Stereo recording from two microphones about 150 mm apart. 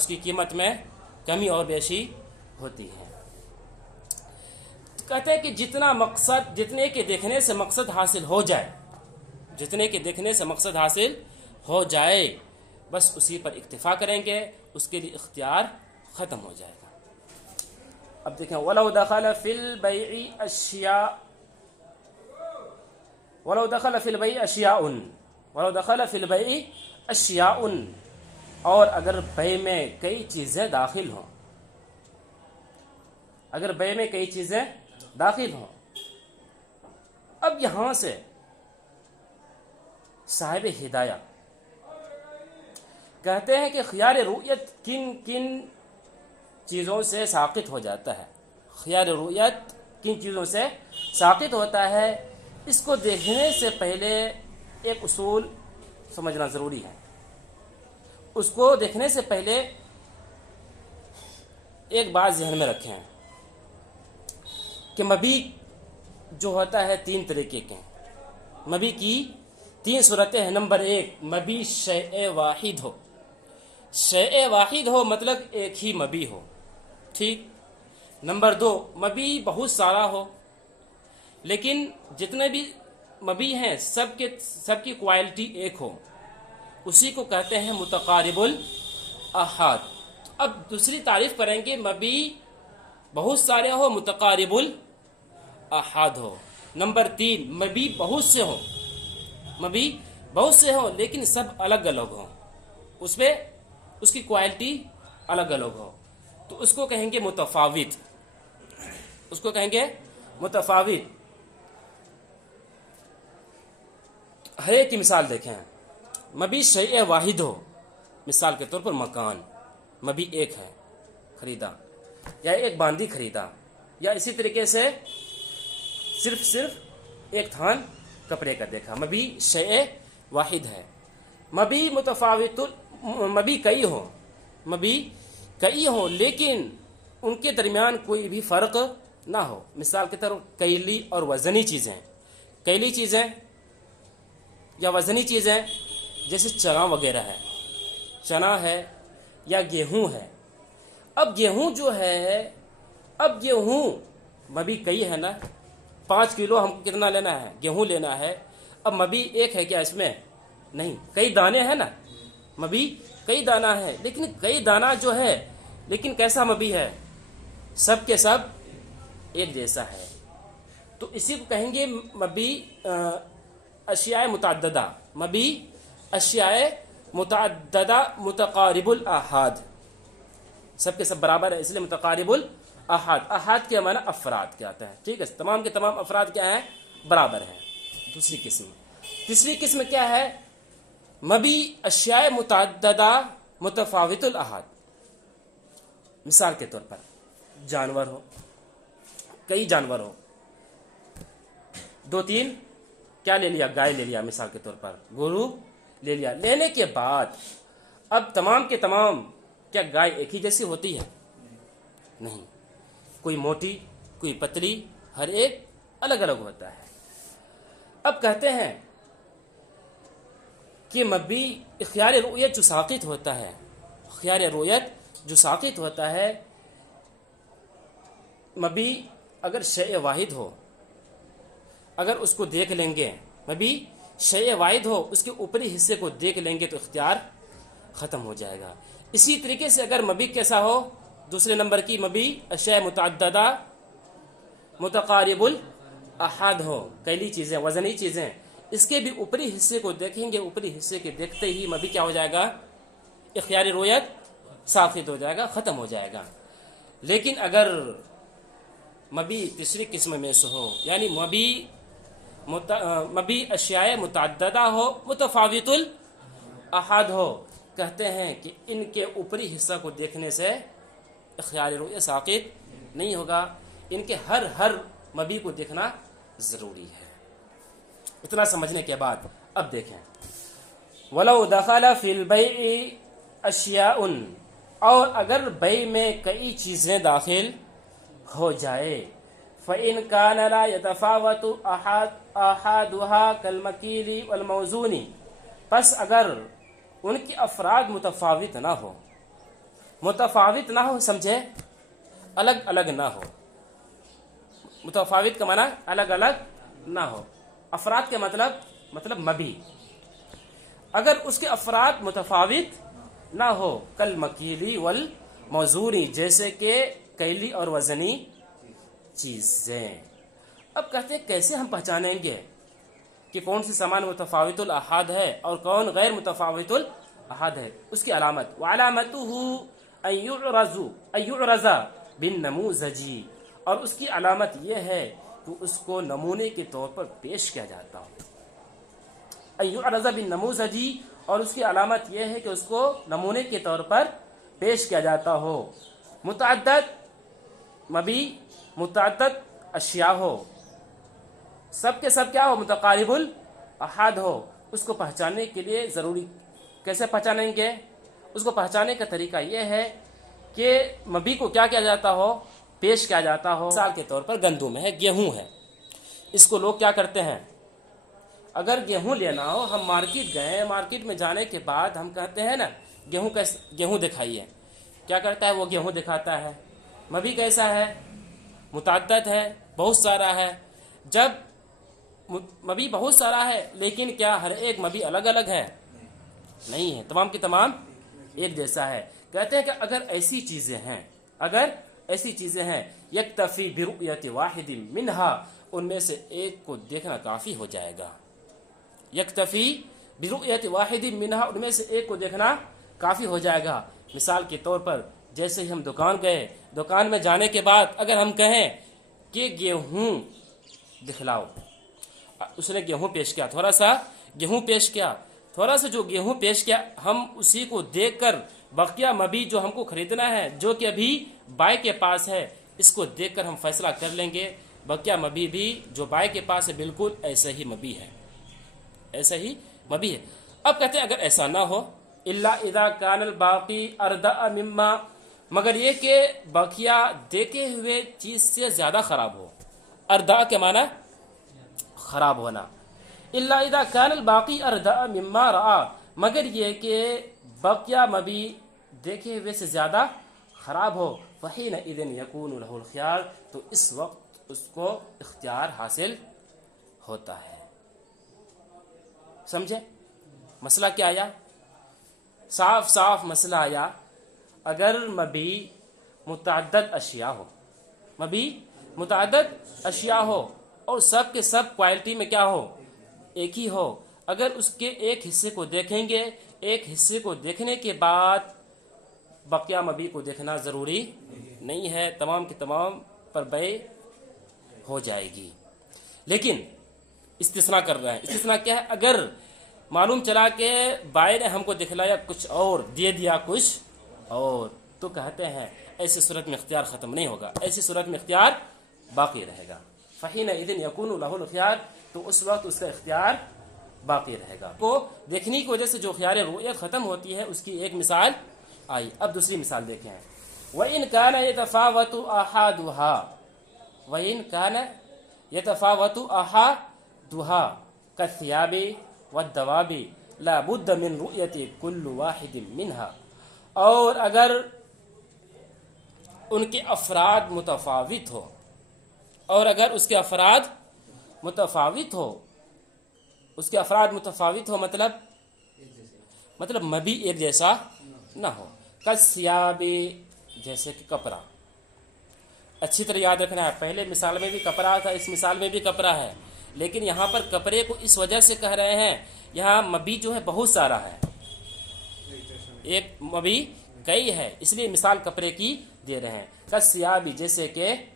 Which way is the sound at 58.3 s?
20° left (ahead or behind).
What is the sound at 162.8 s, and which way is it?
Speech, 25° left (ahead or behind).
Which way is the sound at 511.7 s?
25° left (ahead or behind).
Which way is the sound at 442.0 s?
35° left (ahead or behind).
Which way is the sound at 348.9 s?
20° left (ahead or behind).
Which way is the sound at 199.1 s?
20° left (ahead or behind).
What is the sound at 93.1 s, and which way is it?
Speech, 35° left (ahead or behind).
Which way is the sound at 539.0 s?
25° left (ahead or behind).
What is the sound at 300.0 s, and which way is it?
Speech, 20° left (ahead or behind).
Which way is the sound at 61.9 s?
30° left (ahead or behind).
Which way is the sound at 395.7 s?
25° left (ahead or behind).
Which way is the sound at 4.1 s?
25° left (ahead or behind).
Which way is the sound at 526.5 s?
30° left (ahead or behind).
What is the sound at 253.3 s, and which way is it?
A woman's voice, 40° left (ahead or behind).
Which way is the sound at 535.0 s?
30° left (ahead or behind).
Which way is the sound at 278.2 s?
30° left (ahead or behind).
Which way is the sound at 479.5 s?
25° left (ahead or behind).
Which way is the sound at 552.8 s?
35° left (ahead or behind).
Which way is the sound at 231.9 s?
25° left (ahead or behind).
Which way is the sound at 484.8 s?
30° left (ahead or behind).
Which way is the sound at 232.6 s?
25° left (ahead or behind).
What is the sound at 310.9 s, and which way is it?
Speech, 20° left (ahead or behind).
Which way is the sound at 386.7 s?
30° left (ahead or behind).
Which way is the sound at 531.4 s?
25° left (ahead or behind).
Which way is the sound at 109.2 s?
35° left (ahead or behind).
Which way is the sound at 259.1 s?
30° left (ahead or behind).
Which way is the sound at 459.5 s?
20° left (ahead or behind).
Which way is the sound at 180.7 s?
25° left (ahead or behind).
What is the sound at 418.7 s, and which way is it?
A man's voice, 45° left (ahead or behind).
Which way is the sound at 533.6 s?
25° left (ahead or behind).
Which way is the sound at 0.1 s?
30° left (ahead or behind).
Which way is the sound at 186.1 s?
25° left (ahead or behind).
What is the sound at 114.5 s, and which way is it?
Speech, 30° left (ahead or behind).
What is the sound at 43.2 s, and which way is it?
A woman's voice, 20° left (ahead or behind).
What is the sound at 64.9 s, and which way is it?
Speech, 20° left (ahead or behind).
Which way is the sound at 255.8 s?
30° left (ahead or behind).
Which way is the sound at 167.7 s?
25° left (ahead or behind).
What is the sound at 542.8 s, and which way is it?
A man's voice, 30° left (ahead or behind).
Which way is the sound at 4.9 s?
30° left (ahead or behind).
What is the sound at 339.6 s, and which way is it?
A woman's voice, 15° left (ahead or behind).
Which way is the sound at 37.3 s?
20° left (ahead or behind).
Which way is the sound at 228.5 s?
20° left (ahead or behind).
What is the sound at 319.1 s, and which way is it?
Speech, 20° left (ahead or behind).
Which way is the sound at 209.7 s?
20° left (ahead or behind).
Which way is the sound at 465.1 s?
20° left (ahead or behind).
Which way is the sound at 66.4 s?
20° left (ahead or behind).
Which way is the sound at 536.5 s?
30° left (ahead or behind).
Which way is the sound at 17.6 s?
20° left (ahead or behind).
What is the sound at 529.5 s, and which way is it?
A man's voice, 35° left (ahead or behind).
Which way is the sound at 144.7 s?
25° left (ahead or behind).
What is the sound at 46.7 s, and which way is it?
A man's voice, 15° left (ahead or behind).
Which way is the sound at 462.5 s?
30° left (ahead or behind).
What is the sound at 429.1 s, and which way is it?
A woman's voice, 40° left (ahead or behind).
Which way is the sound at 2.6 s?
20° left (ahead or behind).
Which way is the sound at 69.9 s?
25° left (ahead or behind).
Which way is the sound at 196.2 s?
20° left (ahead or behind).